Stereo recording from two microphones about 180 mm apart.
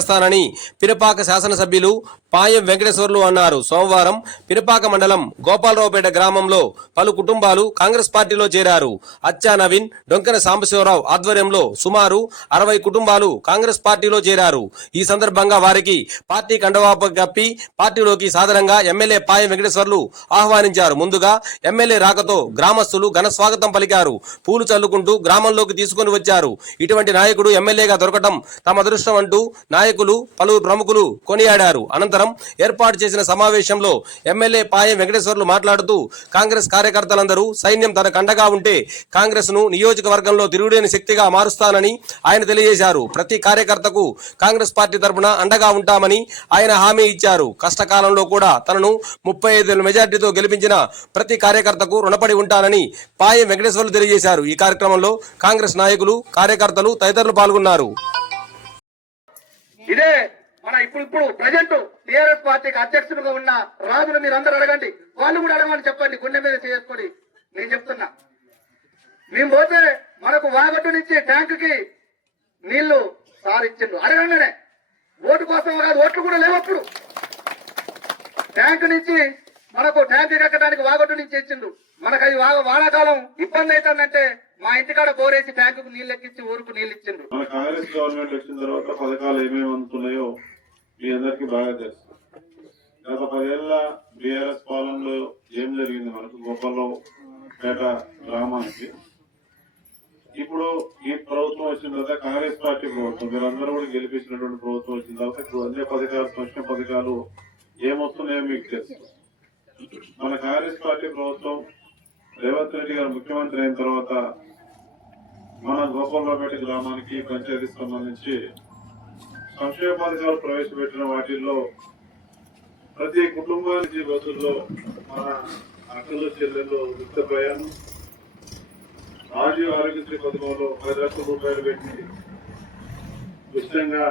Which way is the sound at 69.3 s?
85° right.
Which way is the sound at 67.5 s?
80° right.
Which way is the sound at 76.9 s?
30° right (ahead or behind).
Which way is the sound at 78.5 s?
90° right.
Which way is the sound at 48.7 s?
5° right (ahead or behind).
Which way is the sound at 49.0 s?
15° right (ahead or behind).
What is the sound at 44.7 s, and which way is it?
Speech, 20° right (ahead or behind).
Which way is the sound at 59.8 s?
70° right (ahead or behind).